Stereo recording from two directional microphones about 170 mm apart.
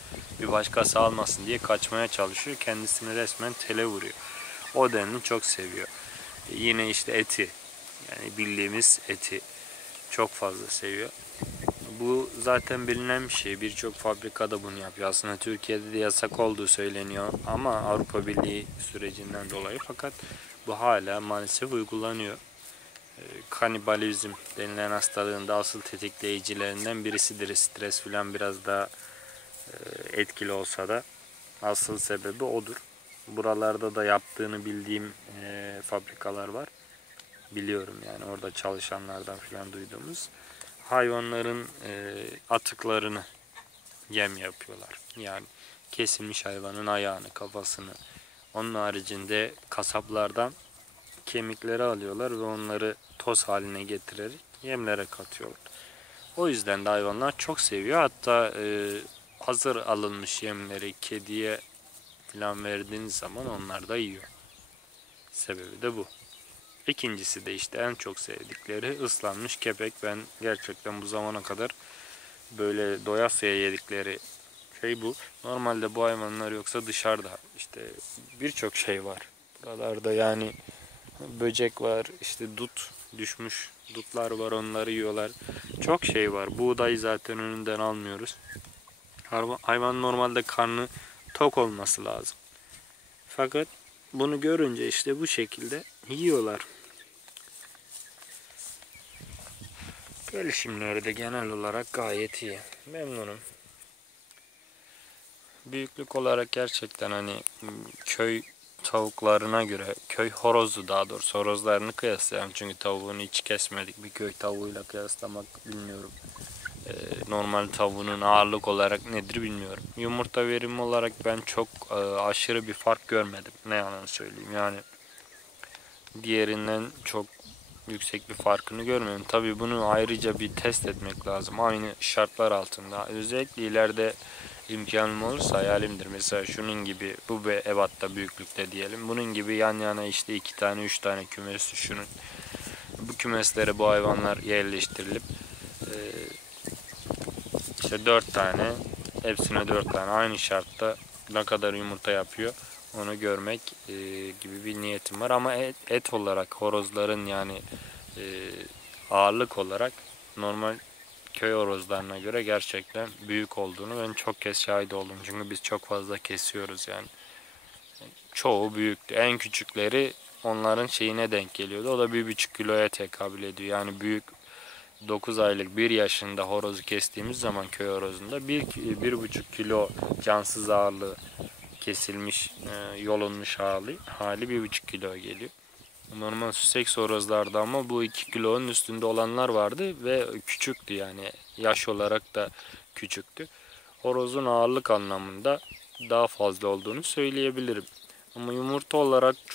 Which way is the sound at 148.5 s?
Centre (ahead or behind).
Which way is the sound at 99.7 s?
Centre (ahead or behind).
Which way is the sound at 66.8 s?
5° right (ahead or behind).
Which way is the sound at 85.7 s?
15° right (ahead or behind).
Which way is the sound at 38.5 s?
15° right (ahead or behind).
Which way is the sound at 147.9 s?
Centre (ahead or behind).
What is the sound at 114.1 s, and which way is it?
Speech, 20° right (ahead or behind).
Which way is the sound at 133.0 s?
5° right (ahead or behind).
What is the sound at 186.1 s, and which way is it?
Speech, 10° left (ahead or behind).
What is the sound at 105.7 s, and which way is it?
Speech, centre (ahead or behind).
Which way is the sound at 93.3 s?
5° right (ahead or behind).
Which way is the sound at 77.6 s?
10° right (ahead or behind).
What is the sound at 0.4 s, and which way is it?
Speech, 10° right (ahead or behind).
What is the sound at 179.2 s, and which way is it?
Speech, 20° right (ahead or behind).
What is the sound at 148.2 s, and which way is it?
Speech, 10° left (ahead or behind).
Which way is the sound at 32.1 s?
10° right (ahead or behind).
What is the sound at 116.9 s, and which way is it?
Speech, 5° right (ahead or behind).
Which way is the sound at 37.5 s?
20° right (ahead or behind).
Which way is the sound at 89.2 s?
5° right (ahead or behind).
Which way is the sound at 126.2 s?
5° right (ahead or behind).